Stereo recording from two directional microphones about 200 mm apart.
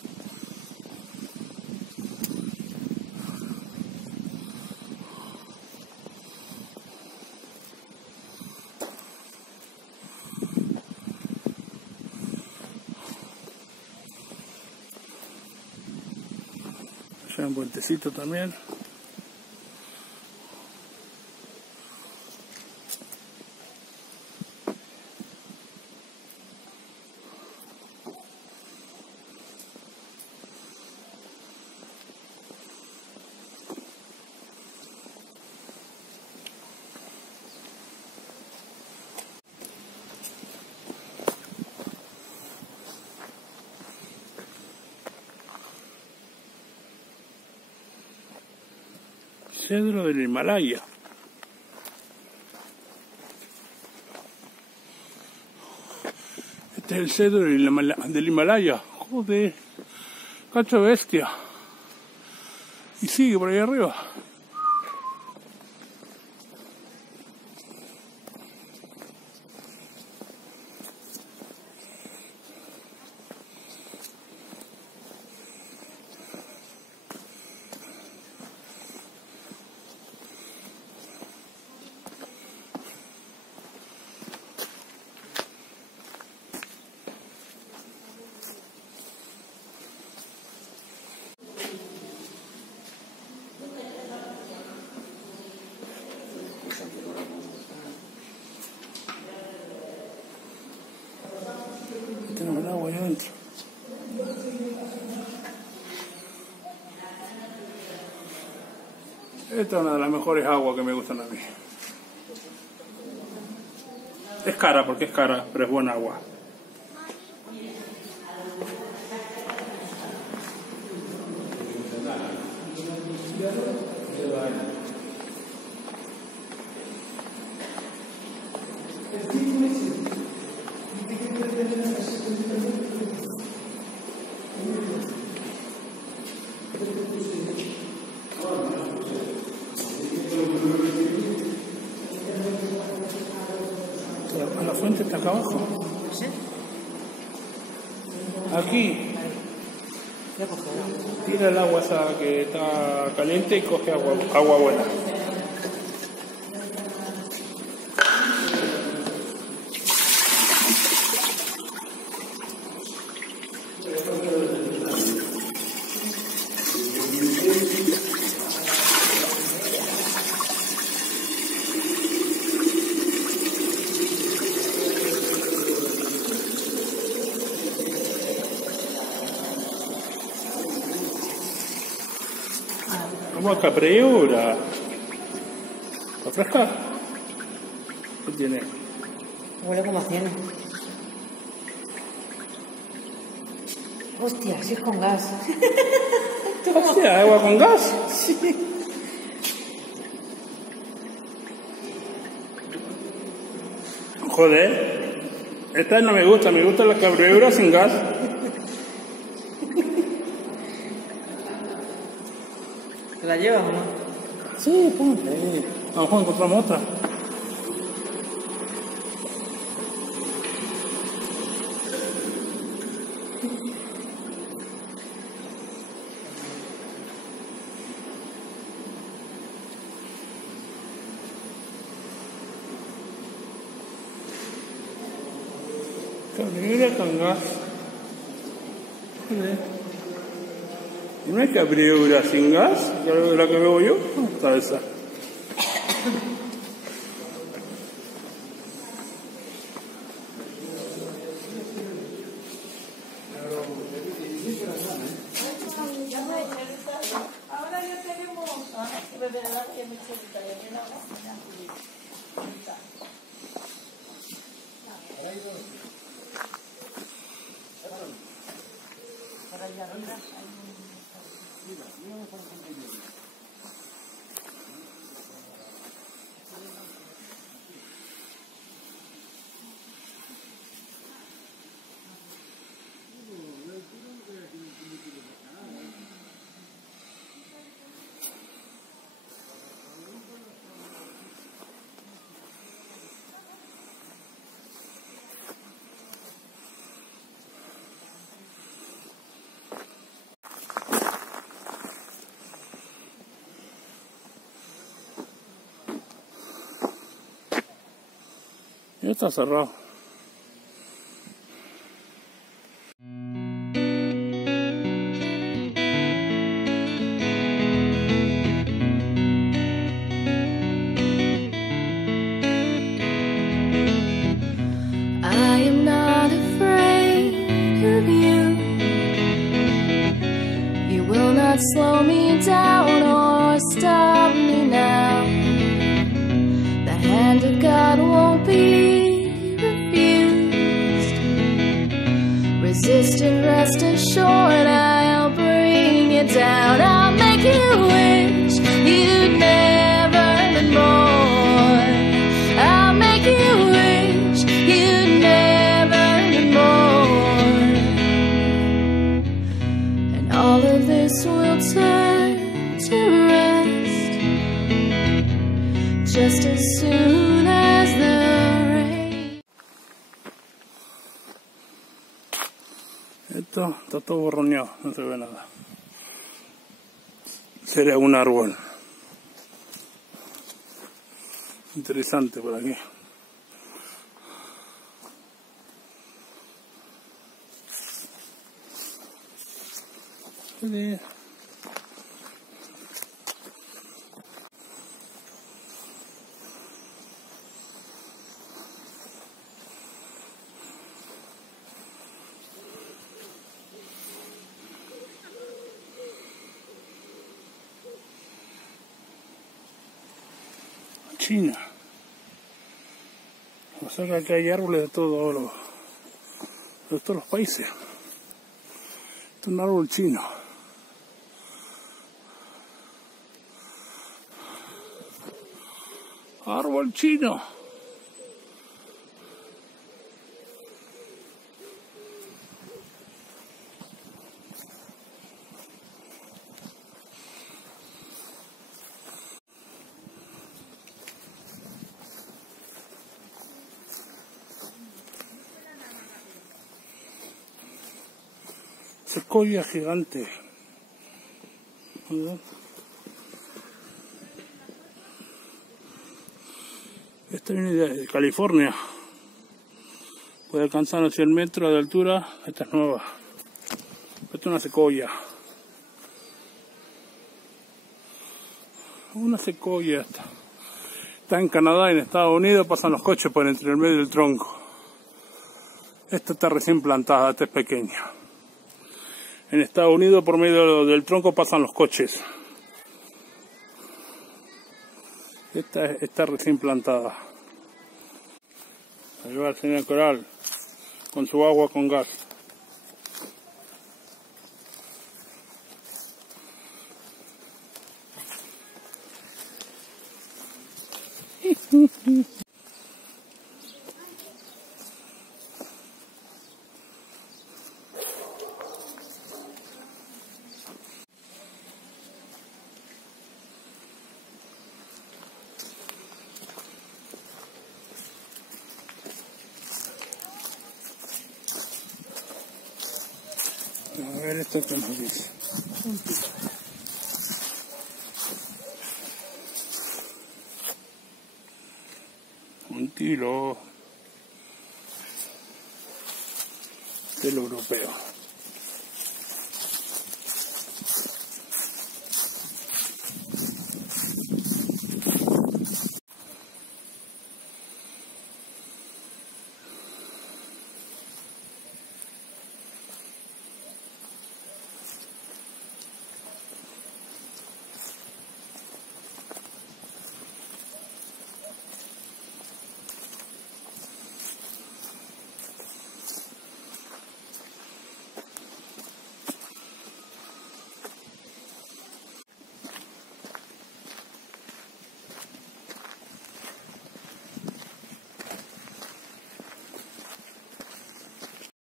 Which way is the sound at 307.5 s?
5° right (ahead or behind).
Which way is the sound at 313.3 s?
Centre (ahead or behind).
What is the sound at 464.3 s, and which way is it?
Speech, 10° right (ahead or behind).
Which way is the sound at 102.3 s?
10° right (ahead or behind).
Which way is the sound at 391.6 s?
15° right (ahead or behind).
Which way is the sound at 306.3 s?
20° right (ahead or behind).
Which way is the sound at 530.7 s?
10° right (ahead or behind).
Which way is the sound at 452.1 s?
15° right (ahead or behind).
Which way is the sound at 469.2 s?
10° right (ahead or behind).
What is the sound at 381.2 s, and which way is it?
Speech, 10° right (ahead or behind).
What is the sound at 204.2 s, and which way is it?
A man's voice, 15° right (ahead or behind).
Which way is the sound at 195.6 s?
35° right (ahead or behind).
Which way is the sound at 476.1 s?
15° right (ahead or behind).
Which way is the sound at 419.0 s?
15° right (ahead or behind).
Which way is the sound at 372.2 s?
10° right (ahead or behind).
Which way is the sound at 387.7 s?
10° right (ahead or behind).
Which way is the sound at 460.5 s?
Centre (ahead or behind).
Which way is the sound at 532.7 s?
10° right (ahead or behind).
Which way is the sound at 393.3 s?
15° right (ahead or behind).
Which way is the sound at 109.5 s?
10° right (ahead or behind).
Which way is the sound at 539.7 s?
15° right (ahead or behind).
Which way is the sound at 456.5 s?
Centre (ahead or behind).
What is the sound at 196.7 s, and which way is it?
A man's voice, 10° right (ahead or behind).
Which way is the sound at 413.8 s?
10° right (ahead or behind).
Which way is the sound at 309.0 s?
25° right (ahead or behind).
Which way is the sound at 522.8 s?
15° right (ahead or behind).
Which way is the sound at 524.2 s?
15° right (ahead or behind).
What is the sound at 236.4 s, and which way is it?
A man's voice, 10° right (ahead or behind).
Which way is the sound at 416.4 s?
15° right (ahead or behind).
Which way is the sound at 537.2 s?
15° right (ahead or behind).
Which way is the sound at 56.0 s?
5° right (ahead or behind).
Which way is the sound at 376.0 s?
10° right (ahead or behind).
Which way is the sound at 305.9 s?
5° right (ahead or behind).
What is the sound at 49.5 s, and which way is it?
Speech, 5° right (ahead or behind).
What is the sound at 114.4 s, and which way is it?
Speech, 10° right (ahead or behind).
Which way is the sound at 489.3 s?
10° right (ahead or behind).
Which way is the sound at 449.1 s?
10° right (ahead or behind).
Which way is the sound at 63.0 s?
Centre (ahead or behind).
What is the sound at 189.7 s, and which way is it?
Speech, 35° right (ahead or behind).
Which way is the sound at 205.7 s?
15° right (ahead or behind).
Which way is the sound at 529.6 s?
20° right (ahead or behind).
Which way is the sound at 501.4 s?
10° right (ahead or behind).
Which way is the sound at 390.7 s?
15° right (ahead or behind).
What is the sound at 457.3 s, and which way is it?
Speech, centre (ahead or behind).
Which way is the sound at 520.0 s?
25° left (ahead or behind).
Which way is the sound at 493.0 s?
20° right (ahead or behind).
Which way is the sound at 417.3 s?
15° right (ahead or behind).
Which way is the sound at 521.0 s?
20° right (ahead or behind).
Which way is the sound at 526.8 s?
15° right (ahead or behind).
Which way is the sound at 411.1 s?
10° right (ahead or behind).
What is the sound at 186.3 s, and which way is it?
A man's voice, 15° right (ahead or behind).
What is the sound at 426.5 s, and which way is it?
Speech, centre (ahead or behind).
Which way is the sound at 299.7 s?
10° right (ahead or behind).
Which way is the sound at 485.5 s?
15° right (ahead or behind).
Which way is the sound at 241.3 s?
15° right (ahead or behind).